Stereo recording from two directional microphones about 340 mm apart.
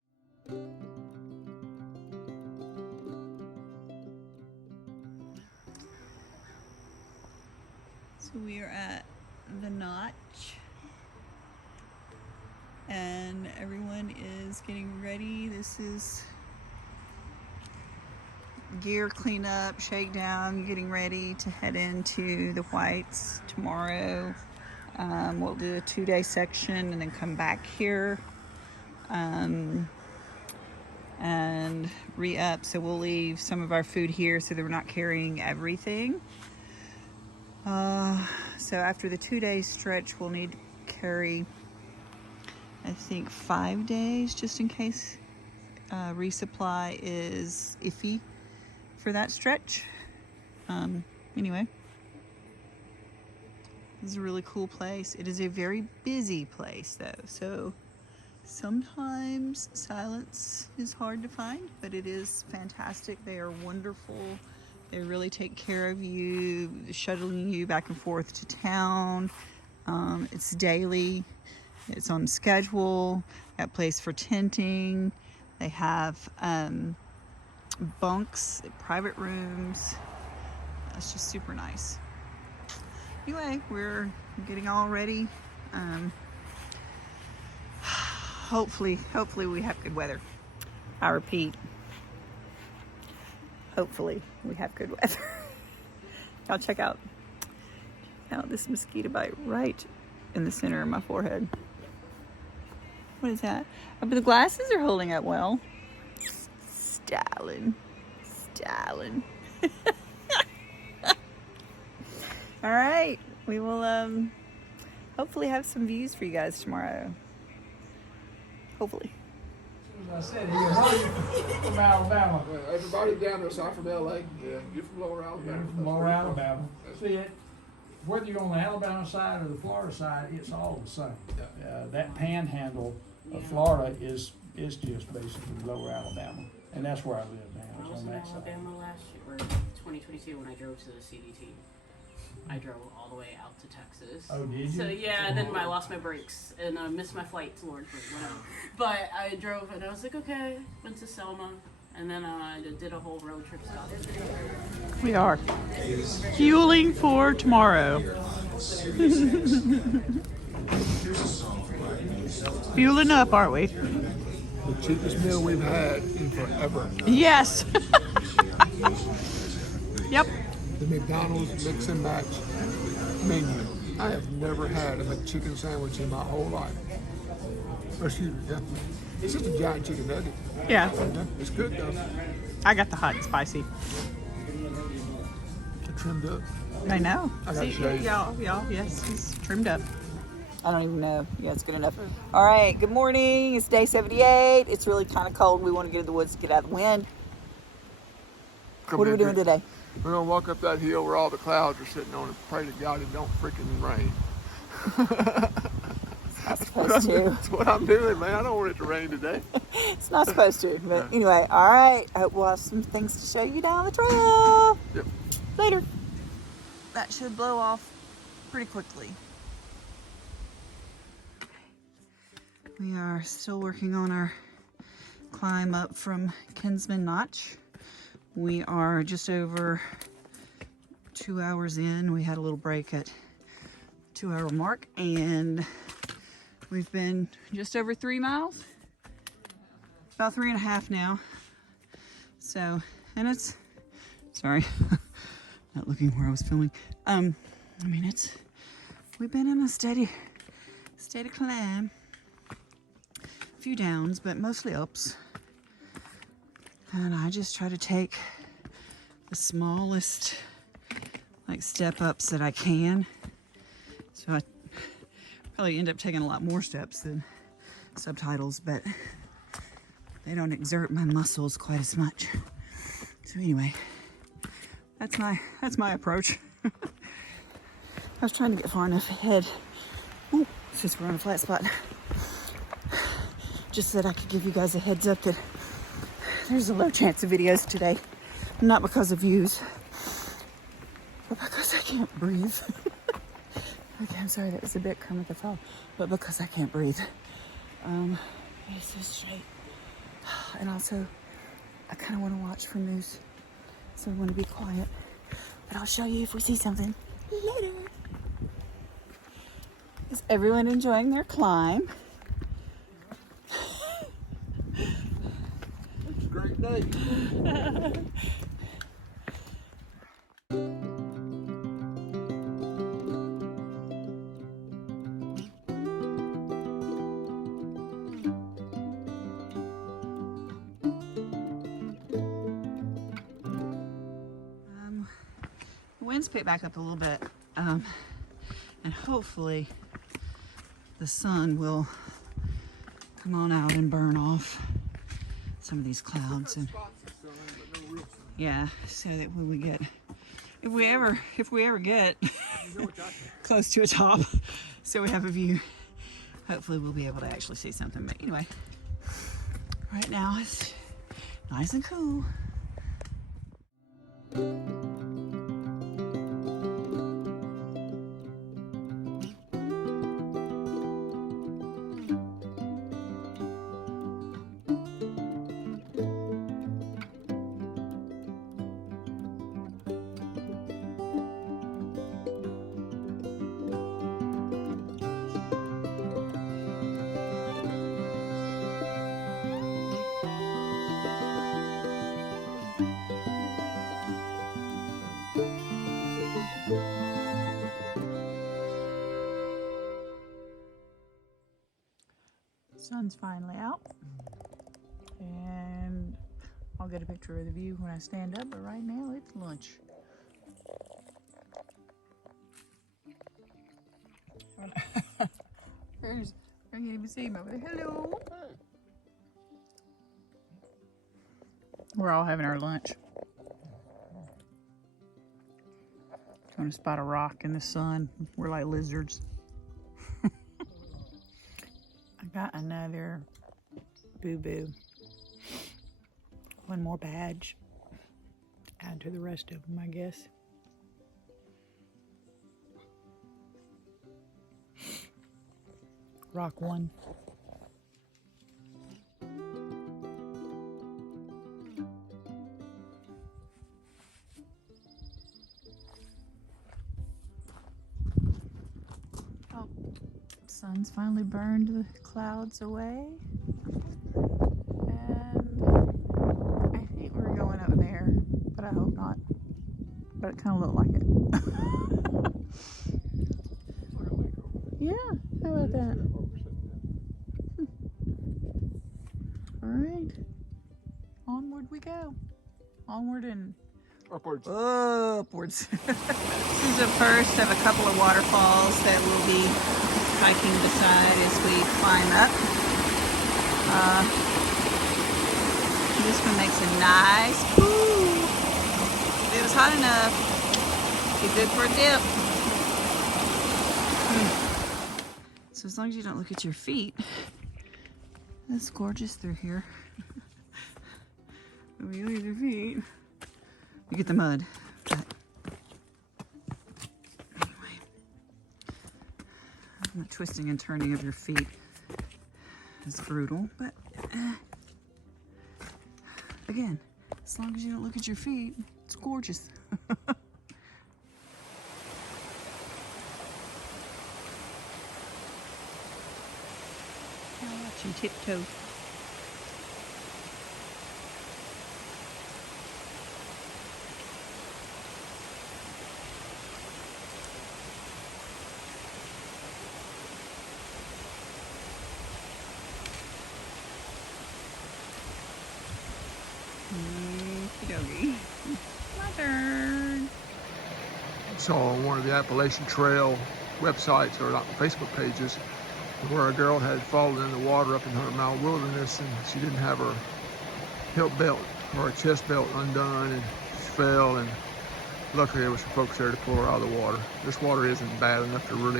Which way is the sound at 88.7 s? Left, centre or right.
Centre.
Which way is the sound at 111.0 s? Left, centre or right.
Centre.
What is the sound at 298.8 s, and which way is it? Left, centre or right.
Speech, right.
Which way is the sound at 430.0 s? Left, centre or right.
Centre.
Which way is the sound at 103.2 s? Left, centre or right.
Centre.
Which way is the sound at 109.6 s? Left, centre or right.
Centre.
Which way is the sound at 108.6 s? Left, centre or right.
Centre.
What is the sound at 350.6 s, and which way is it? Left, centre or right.
Speech, centre.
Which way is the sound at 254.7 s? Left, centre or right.
Centre.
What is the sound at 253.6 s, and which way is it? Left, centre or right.
Speech, centre.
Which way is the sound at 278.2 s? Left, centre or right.
Centre.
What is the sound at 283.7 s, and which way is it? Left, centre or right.
Speech, right.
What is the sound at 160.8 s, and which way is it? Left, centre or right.
Music, centre.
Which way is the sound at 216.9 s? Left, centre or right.
Centre.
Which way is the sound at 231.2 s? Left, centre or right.
Centre.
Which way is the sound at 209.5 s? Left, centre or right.
Centre.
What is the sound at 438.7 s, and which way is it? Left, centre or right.
Speech, centre.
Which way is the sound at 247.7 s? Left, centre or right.
Centre.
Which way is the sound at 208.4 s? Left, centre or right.
Centre.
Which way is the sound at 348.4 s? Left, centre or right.
Centre.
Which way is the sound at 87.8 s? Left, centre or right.
Centre.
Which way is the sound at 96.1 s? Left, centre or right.
Centre.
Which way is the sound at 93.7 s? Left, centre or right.
Centre.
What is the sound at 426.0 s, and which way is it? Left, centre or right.
Speech, centre.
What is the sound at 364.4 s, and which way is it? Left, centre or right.
Music, centre.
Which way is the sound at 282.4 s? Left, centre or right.
Centre.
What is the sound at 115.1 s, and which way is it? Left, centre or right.
A woman's voice, centre.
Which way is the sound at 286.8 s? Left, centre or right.
Centre.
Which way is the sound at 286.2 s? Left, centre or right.
Centre.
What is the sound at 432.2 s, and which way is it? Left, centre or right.
Speech, centre.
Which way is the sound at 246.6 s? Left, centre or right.
Centre.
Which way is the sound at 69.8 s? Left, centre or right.
Centre.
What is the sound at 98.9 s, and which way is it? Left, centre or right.
A woman's voice, centre.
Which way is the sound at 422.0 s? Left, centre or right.
Centre.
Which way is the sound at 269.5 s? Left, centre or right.
Centre.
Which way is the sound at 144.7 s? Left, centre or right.
Centre.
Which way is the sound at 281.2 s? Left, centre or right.
Centre.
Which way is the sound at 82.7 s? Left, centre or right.
Centre.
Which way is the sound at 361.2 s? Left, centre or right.
Centre.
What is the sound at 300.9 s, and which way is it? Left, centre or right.
Speech, centre.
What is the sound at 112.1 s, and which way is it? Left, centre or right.
Speech, centre.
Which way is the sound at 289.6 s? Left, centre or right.
Centre.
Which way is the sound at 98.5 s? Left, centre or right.
Right.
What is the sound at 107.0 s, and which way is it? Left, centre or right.
Speech, centre.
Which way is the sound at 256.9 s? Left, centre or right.
Centre.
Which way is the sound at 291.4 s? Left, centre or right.
Centre.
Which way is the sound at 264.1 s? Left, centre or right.
Centre.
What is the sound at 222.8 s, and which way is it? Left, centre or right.
Speech, centre.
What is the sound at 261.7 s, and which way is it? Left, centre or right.
Speech, centre.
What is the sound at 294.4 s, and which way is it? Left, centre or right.
Speech, centre.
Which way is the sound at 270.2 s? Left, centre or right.
Centre.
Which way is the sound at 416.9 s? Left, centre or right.
Centre.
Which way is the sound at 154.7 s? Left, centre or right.
Centre.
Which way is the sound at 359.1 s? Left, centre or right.
Centre.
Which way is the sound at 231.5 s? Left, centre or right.
Centre.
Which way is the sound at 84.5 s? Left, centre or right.
Centre.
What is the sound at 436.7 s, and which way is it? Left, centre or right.
Speech, centre.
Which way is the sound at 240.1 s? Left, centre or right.
Centre.